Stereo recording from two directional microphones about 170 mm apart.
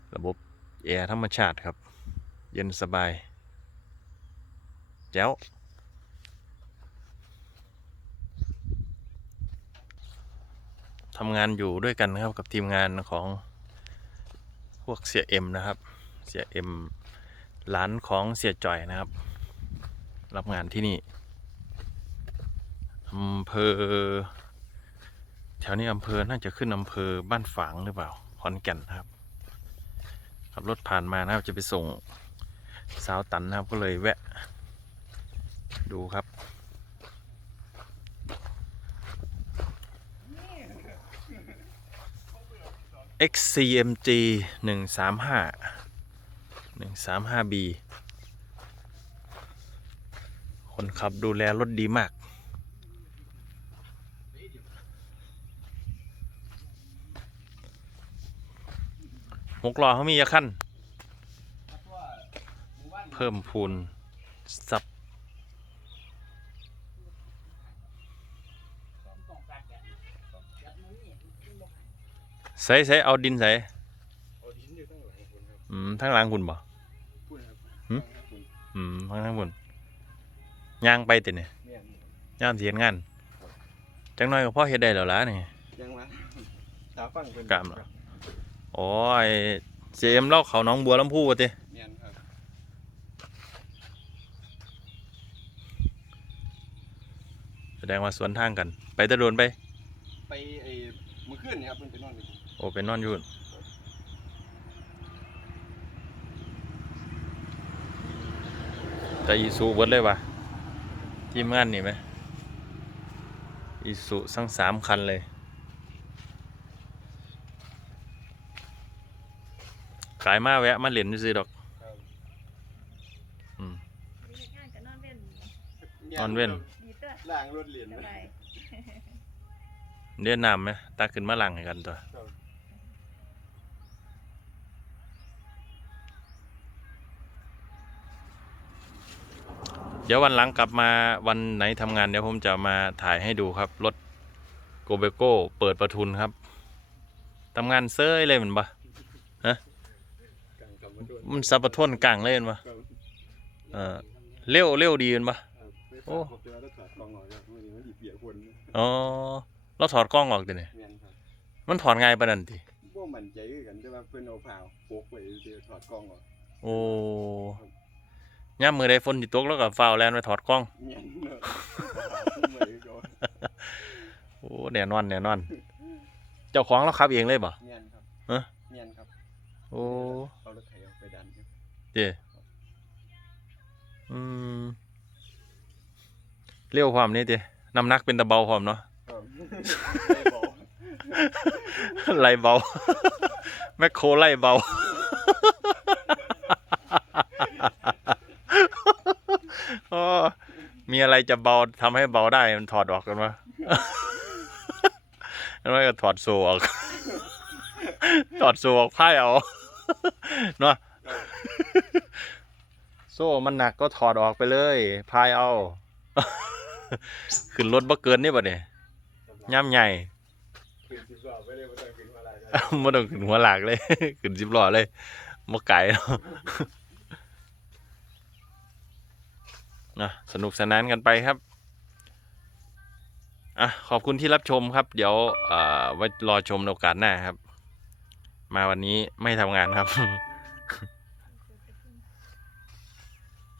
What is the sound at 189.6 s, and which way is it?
Speech, 10° right (ahead or behind).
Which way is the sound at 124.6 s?
65° right (ahead or behind).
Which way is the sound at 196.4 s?
10° right (ahead or behind).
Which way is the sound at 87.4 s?
15° right (ahead or behind).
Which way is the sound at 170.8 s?
10° left (ahead or behind).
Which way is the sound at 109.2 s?
25° right (ahead or behind).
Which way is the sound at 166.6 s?
5° right (ahead or behind).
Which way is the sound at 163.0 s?
20° left (ahead or behind).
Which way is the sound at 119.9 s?
5° right (ahead or behind).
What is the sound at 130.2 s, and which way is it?
Speech, centre (ahead or behind).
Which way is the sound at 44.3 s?
5° right (ahead or behind).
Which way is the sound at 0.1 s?
15° left (ahead or behind).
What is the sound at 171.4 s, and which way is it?
Speech, 10° right (ahead or behind).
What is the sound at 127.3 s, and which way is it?
Speech, 25° left (ahead or behind).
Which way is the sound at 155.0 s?
10° right (ahead or behind).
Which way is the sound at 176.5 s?
30° right (ahead or behind).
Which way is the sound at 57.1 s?
20° left (ahead or behind).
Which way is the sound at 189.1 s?
15° left (ahead or behind).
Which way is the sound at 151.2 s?
5° left (ahead or behind).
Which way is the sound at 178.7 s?
20° left (ahead or behind).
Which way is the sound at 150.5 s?
45° left (ahead or behind).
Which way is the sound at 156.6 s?
35° left (ahead or behind).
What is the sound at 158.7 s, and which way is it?
Speech, centre (ahead or behind).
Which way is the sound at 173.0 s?
10° right (ahead or behind).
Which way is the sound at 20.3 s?
Centre (ahead or behind).